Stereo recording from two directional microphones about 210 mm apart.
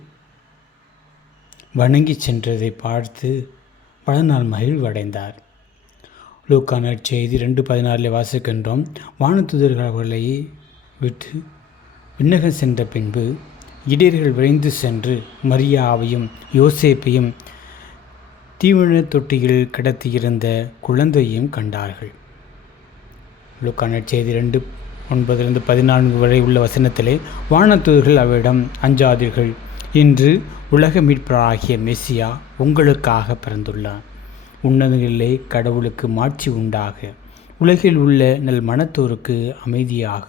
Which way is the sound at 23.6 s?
40° left (ahead or behind).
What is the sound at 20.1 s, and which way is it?
A man's voice, 45° left (ahead or behind).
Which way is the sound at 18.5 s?
45° left (ahead or behind).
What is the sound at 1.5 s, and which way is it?
Speech, 40° left (ahead or behind).